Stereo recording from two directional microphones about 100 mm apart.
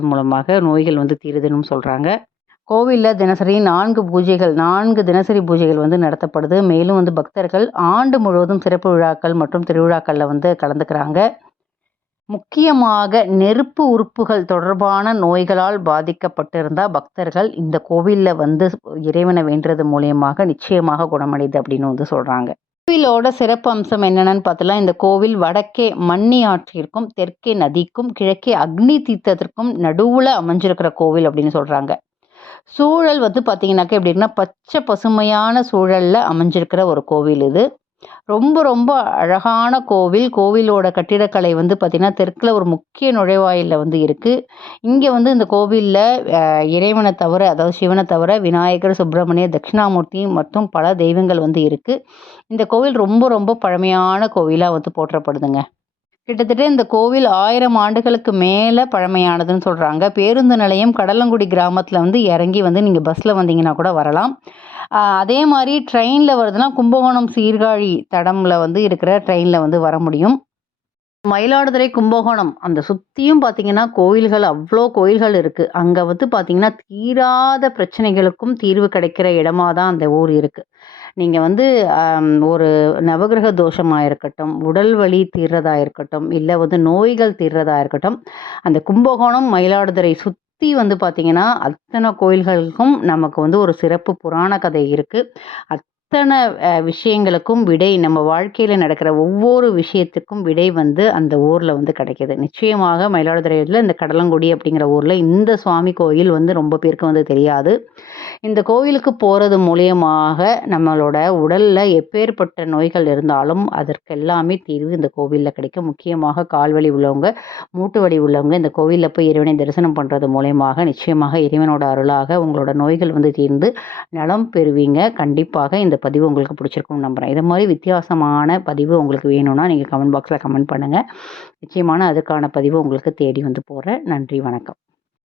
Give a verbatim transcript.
மூலமாக நோய்கள் வந்து தீருதுன்னு சொல்கிறாங்க. கோவிலில் தினசரி நான்கு பூஜைகள் நான்கு தினசரி பூஜைகள் வந்து நடத்தப்படுது. மேலும் வந்து பக்தர்கள் ஆண்டு முழுவதும் சிறப்பு விழாக்கள் மற்றும் திருவிழாக்களில் வந்து கலந்துக்கிறாங்க. முக்கியமாக நெருப்பு உறுப்புகள் தொடர்பான நோய்களால் பாதிக்கப்பட்டிருந்தால் பக்தர்கள் இந்த கோவிலில் வந்து இறைவனை வேண்டுறது மூலியமாக நிச்சயமாக குணமடைது அப்படின்னு வந்து சொல்கிறாங்க. கோவிலோட சிறப்பு அம்சம் என்னென்னு பார்த்தலாம், இந்த கோவில் வடக்கே மண்ணி ஆற்றிற்கும் தெற்கே நதிக்கும் கிழக்கே அக்னி தீர்த்தத்திற்கும் நடுவில் அமைஞ்சிருக்கிற கோவில் அப்படின்னு சொல்கிறாங்க. சூழல் வந்து பார்த்தீங்கன்னாக்கா எப்படி இருக்குன்னா பச்சை பசுமையான சூழலில் அமைஞ்சிருக்கிற ஒரு கோவில் இது. ரொம்ப ரொம்ப அழகான கோவில். கோவிலோட கட்டிடக்கலை வந்து பார்த்திங்கன்னா தெற்கில் ஒரு முக்கிய நுழைவாயிலில் வந்து இருக்குது. இங்கே வந்து இந்த கோவிலில் இறைவனை தவிர அதாவது சிவனை தவிர விநாயகர், சுப்பிரமணிய, தட்சிணாமூர்த்தி மற்றும் பல தெய்வங்கள் வந்து இருக்குது. இந்த கோவில் ரொம்ப ரொம்ப பழமையான கோவிலாக வந்து போற்றப்படுதுங்க. கிட்டத்தட்ட இந்த கோவில் ஆயிரம் ஆண்டுகளுக்கு மேலே பழமையானதுன்னு சொல்கிறாங்க. பேருந்து நிலையம் கடலங்குடி கிராமத்தில் வந்து இறங்கி வந்து நீங்கள் பஸ்ஸில் வந்தீங்கன்னா கூட வரலாம். அதே மாதிரி ட்ரெயினில் வருதுன்னா கும்பகோணம் சீர்காழி தடம்ல வந்து இருக்கிற ட்ரெயினில் வந்து வர முடியும். மயிலாடுதுறை, கும்பகோணம் அந்த சுற்றியும் பார்த்திங்கன்னா கோயில்கள் அவ்வளோ கோயில்கள் இருக்குது. அங்கே வந்து பார்த்திங்கன்னா தீராத பிரச்சனைகளுக்கும் தீர்வு கிடைக்கிற இடமாக தான் அந்த ஊர் இருக்குது. நீங்கள் வந்து ஒரு நவகிரக தோஷமாக இருக்கட்டும், உடல் வலி தீர்றதா இருக்கட்டும், இல்லை வந்து நோய்கள் தீர்றதா இருக்கட்டும், அந்த கும்பகோணம் மயிலாடுதுறை சுற்றி வந்து பார்த்திங்கன்னா அத்தனை கோயில்களுக்கும் நமக்கு வந்து ஒரு சிறப்பு புராண கதை இருக்குது. அத்தனை விஷயங்களுக்கும் விடை, நம்ம வாழ்க்கையில் நடக்கிற ஒவ்வொரு விஷயத்துக்கும் விடை வந்து அந்த ஊரில் வந்து கிடைக்கிது. நிச்சயமாக மயிலாடுதுறையில் இந்த கடலங்குடி அப்படிங்கிற ஊரில் இந்த சுவாமி கோயில் வந்து ரொம்ப பேருக்கு வந்து தெரியாது. இந்த கோவிலுக்கு போகிறது மூலியமாக நம்மளோட உடலில் எப்பேற்பட்ட நோய்கள் இருந்தாலும் அதற்கெல்லாமே தீர்வு இந்த கோவிலில் கிடைக்கும். முக்கியமாக கால்வலி உள்ளவங்க, மூட்டு வலி உள்ளவங்க இந்த கோவிலில் போய் இறைவனை தரிசனம் பண்ணுறது மூலயமாக நிச்சயமாக இறைவனோட அருளாக உங்களோட நோய்கள் வந்து தீர்ந்து நலம் பெறுவீங்க. கண்டிப்பாக இந்த பதிவு உங்களுக்கு பிடிச்சிருக்கும்னு நம்புகிறேன். இது மாதிரி வித்தியாசமான பதிவு உங்களுக்கு வேணும்னா நீங்கள் கமெண்ட் பாக்ஸில் கமெண்ட் பண்ணுங்கள். நிச்சயமான அதுக்கான பதிவு உங்களுக்கு தேடி வந்து போகிறேன். நன்றி, வணக்கம்.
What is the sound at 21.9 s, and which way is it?
A woman's voice, 30° left (ahead or behind).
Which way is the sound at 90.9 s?
45° left (ahead or behind).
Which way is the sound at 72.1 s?
60° left (ahead or behind).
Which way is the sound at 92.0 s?
60° left (ahead or behind).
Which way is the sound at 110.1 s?
55° left (ahead or behind).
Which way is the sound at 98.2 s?
60° left (ahead or behind).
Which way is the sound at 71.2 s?
60° left (ahead or behind).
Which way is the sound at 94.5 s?
40° left (ahead or behind).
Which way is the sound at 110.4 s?
35° left (ahead or behind).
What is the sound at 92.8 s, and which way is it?
Speech, 15° left (ahead or behind).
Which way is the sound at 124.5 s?
45° left (ahead or behind).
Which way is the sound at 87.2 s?
45° left (ahead or behind).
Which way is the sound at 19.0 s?
20° left (ahead or behind).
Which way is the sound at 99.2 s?
45° left (ahead or behind).